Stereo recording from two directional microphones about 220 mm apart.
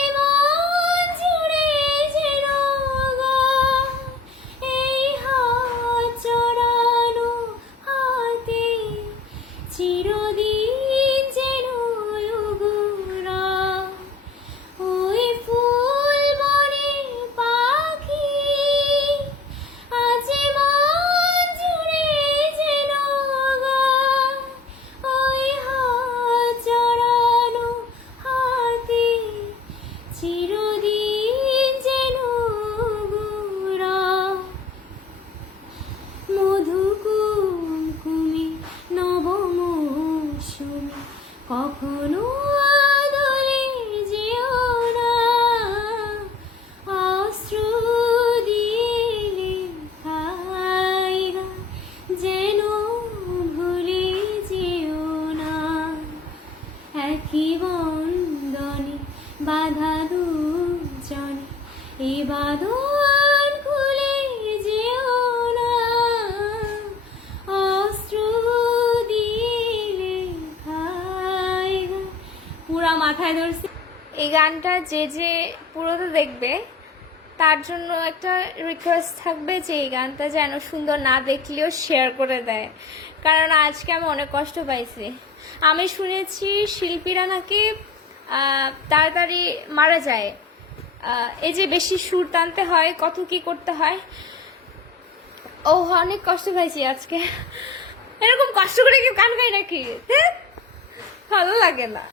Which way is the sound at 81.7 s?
15° right (ahead or behind).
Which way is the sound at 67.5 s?
Centre (ahead or behind).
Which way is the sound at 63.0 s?
5° right (ahead or behind).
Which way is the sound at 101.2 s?
15° right (ahead or behind).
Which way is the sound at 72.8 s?
5° right (ahead or behind).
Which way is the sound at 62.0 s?
Centre (ahead or behind).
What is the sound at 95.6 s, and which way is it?
A woman's voice, 20° right (ahead or behind).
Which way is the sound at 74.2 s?
10° right (ahead or behind).